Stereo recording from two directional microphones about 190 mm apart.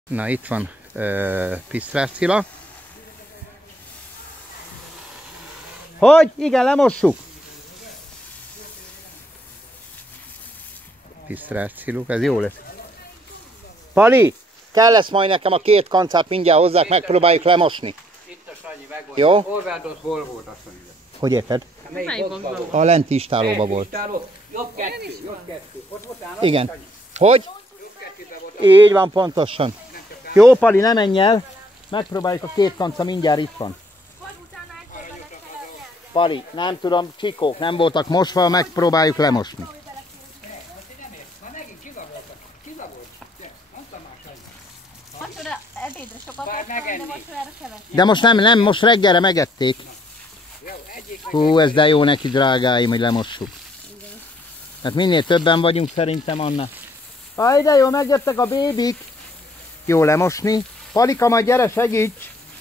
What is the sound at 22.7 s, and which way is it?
Speech, 35° right (ahead or behind).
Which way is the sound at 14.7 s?
20° right (ahead or behind).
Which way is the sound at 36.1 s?
25° left (ahead or behind).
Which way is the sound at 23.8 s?
50° right (ahead or behind).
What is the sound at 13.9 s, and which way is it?
Speech, 10° right (ahead or behind).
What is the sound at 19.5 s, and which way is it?
Speech, 5° right (ahead or behind).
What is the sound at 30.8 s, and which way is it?
Speech, 20° left (ahead or behind).